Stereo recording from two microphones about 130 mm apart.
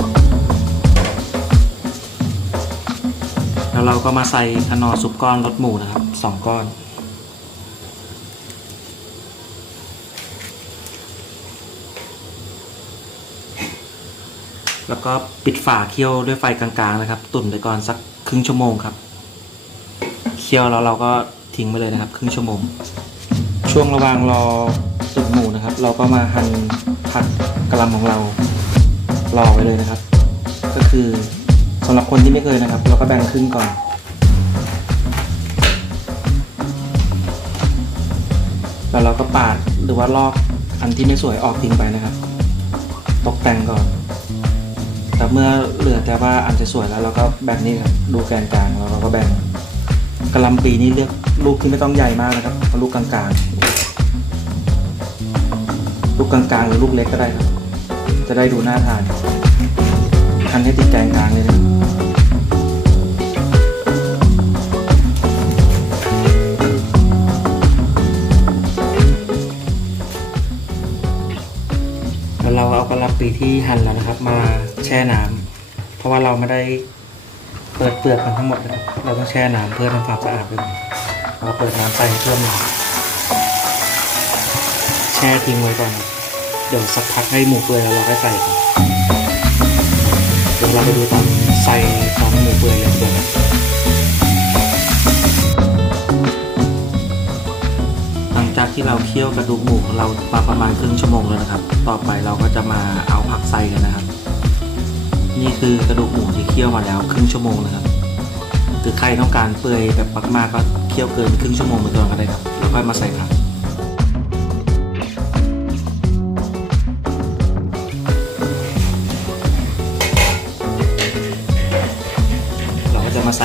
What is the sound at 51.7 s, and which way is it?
Speech, 30° right (ahead or behind).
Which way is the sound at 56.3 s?
35° right (ahead or behind).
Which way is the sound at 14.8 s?
50° left (ahead or behind).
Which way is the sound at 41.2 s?
40° right (ahead or behind).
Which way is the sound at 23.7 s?
45° right (ahead or behind).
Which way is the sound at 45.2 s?
45° right (ahead or behind).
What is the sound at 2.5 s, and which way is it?
Music, centre (ahead or behind).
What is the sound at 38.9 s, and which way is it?
Speech, 40° right (ahead or behind).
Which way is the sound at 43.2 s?
45° right (ahead or behind).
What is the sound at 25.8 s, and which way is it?
Speech, 40° right (ahead or behind).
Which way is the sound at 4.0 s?
50° left (ahead or behind).